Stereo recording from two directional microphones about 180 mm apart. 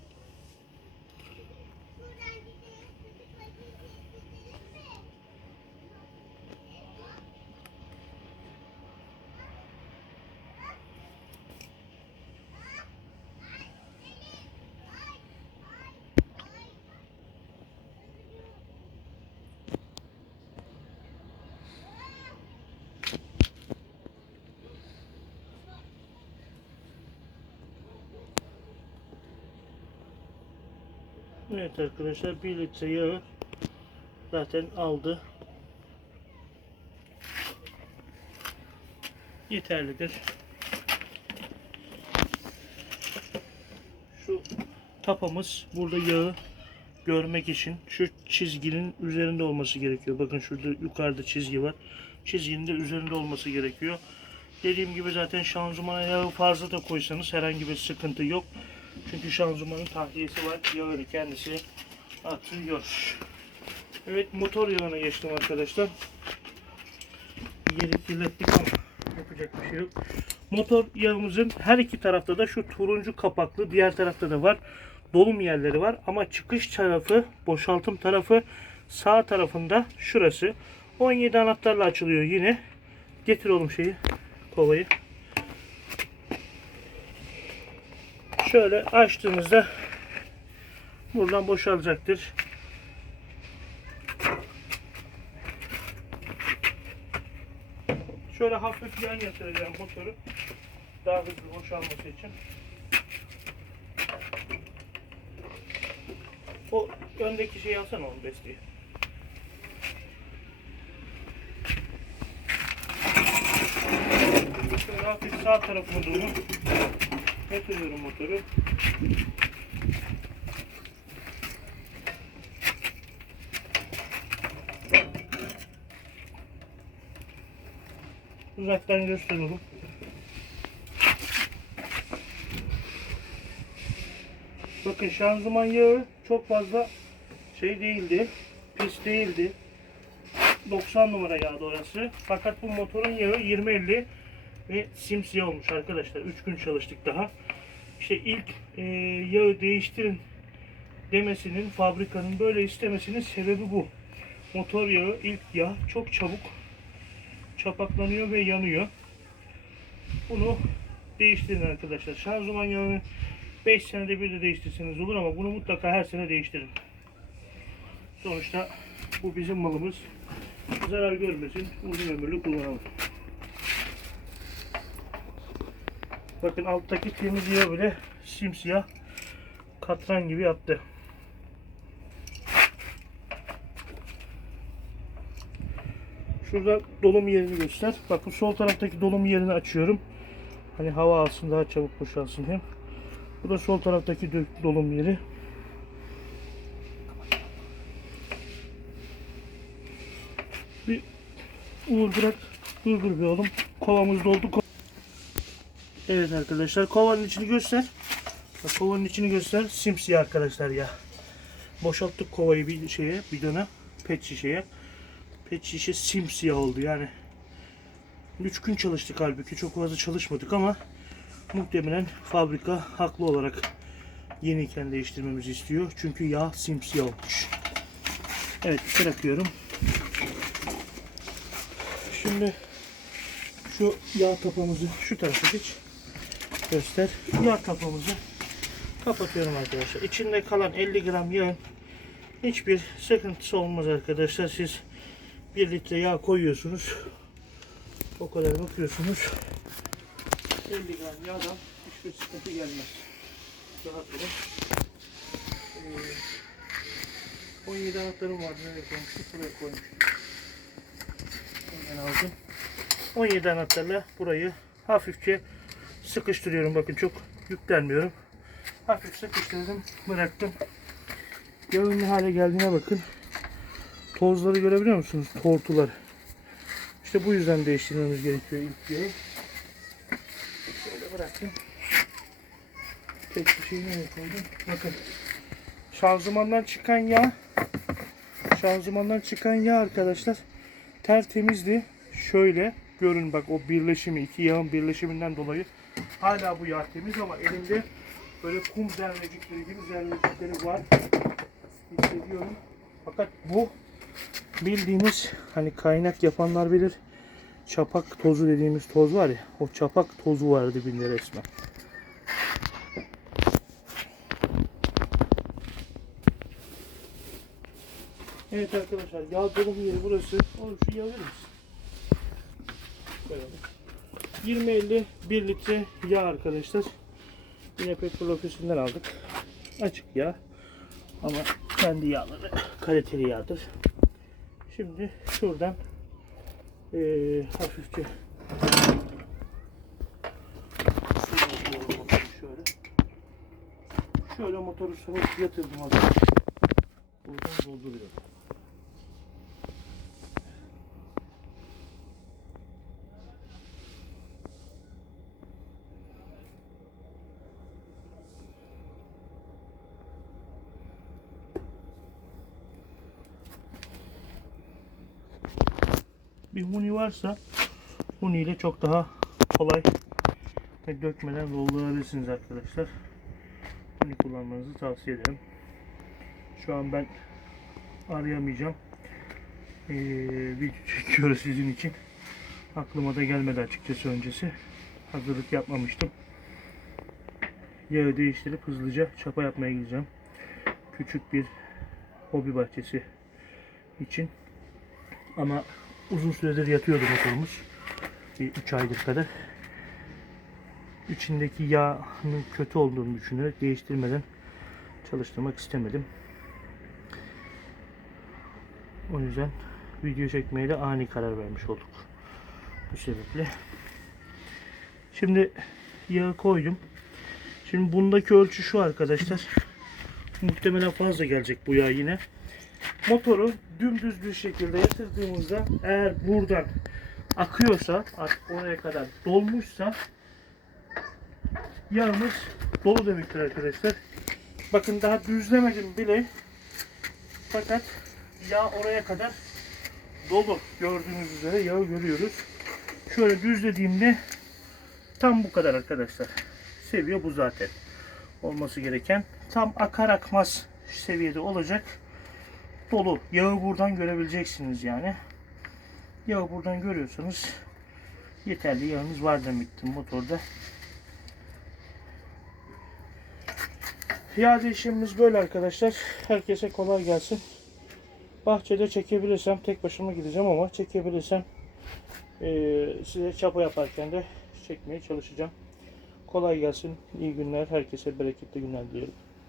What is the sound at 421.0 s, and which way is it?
Speech, 60° right (ahead or behind).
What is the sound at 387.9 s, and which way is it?
Speech, 15° right (ahead or behind).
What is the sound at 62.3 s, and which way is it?
Speech, 15° right (ahead or behind).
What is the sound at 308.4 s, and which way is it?
Speech, 20° left (ahead or behind).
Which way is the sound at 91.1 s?
5° right (ahead or behind).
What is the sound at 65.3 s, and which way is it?
Speech, 20° left (ahead or behind).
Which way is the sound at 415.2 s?
Centre (ahead or behind).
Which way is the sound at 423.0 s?
15° left (ahead or behind).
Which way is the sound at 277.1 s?
5° right (ahead or behind).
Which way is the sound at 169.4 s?
15° right (ahead or behind).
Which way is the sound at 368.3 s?
5° left (ahead or behind).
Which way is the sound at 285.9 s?
15° left (ahead or behind).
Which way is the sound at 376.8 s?
5° left (ahead or behind).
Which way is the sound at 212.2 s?
35° left (ahead or behind).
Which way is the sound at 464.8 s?
25° left (ahead or behind).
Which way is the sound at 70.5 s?
Centre (ahead or behind).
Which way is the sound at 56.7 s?
5° right (ahead or behind).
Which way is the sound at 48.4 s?
30° right (ahead or behind).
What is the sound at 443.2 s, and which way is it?
Speech, 10° left (ahead or behind).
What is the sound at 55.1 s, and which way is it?
A man's voice, 30° right (ahead or behind).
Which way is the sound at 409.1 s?
15° right (ahead or behind).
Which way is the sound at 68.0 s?
10° left (ahead or behind).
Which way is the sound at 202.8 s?
35° left (ahead or behind).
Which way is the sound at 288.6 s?
15° left (ahead or behind).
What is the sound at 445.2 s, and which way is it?
Speech, 10° left (ahead or behind).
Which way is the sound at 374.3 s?
10° right (ahead or behind).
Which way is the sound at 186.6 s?
15° left (ahead or behind).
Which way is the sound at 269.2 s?
5° right (ahead or behind).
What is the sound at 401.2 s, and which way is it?
Speech, 20° right (ahead or behind).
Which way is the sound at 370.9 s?
Centre (ahead or behind).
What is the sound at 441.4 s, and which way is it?
Speech, 10° left (ahead or behind).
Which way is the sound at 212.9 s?
25° left (ahead or behind).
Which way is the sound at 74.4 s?
Centre (ahead or behind).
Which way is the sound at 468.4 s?
10° left (ahead or behind).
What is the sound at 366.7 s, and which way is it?
Speech, 10° right (ahead or behind).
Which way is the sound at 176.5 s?
Centre (ahead or behind).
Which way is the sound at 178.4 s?
5° left (ahead or behind).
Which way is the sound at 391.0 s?
10° right (ahead or behind).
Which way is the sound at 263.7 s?
Centre (ahead or behind).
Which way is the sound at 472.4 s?
15° left (ahead or behind).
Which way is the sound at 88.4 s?
10° right (ahead or behind).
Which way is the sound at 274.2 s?
Centre (ahead or behind).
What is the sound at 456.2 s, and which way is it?
Speech, 15° left (ahead or behind).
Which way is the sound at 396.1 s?
5° right (ahead or behind).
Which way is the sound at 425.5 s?
Centre (ahead or behind).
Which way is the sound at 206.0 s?
20° left (ahead or behind).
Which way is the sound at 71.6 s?
10° left (ahead or behind).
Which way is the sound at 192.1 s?
25° left (ahead or behind).